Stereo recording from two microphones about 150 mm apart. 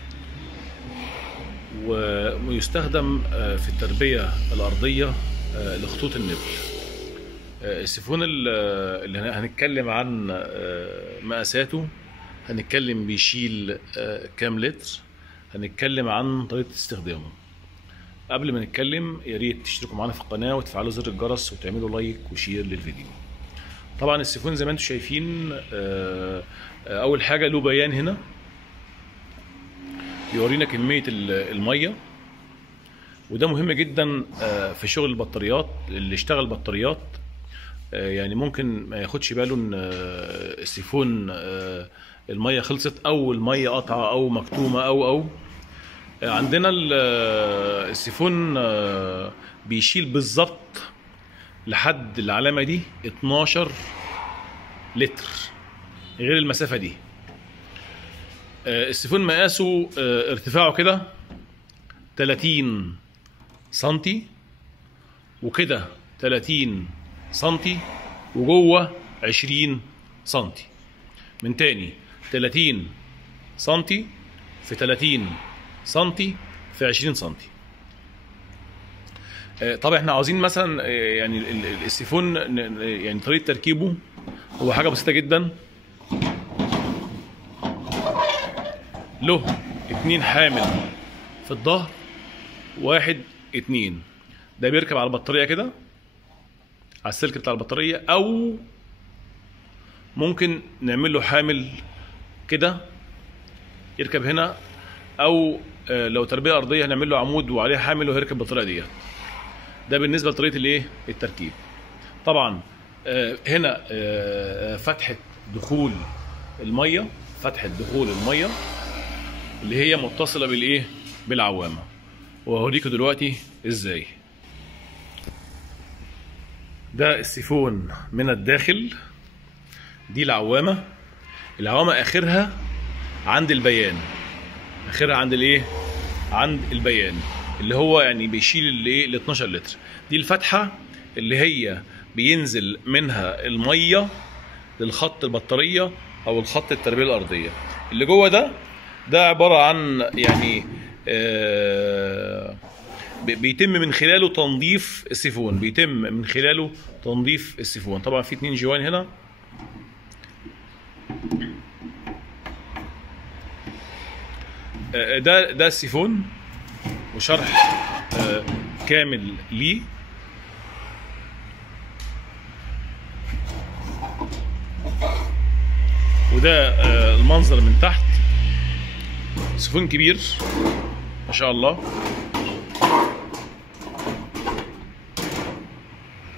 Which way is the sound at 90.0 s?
5° right (ahead or behind).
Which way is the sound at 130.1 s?
5° right (ahead or behind).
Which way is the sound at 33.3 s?
10° right (ahead or behind).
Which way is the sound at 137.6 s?
25° right (ahead or behind).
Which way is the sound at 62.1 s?
5° right (ahead or behind).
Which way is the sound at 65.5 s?
5° right (ahead or behind).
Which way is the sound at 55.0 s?
10° right (ahead or behind).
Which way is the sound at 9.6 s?
Centre (ahead or behind).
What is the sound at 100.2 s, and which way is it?
A man's voice, 10° right (ahead or behind).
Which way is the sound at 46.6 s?
5° left (ahead or behind).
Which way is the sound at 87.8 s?
15° right (ahead or behind).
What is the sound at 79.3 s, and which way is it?
A man's voice, 25° right (ahead or behind).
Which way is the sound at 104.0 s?
5° right (ahead or behind).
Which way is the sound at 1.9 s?
5° right (ahead or behind).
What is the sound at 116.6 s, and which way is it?
Speech, 20° left (ahead or behind).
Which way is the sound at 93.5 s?
5° right (ahead or behind).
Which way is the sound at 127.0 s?
15° right (ahead or behind).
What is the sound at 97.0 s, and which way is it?
A man's voice, 5° right (ahead or behind).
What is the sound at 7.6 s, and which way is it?
Speech, 10° right (ahead or behind).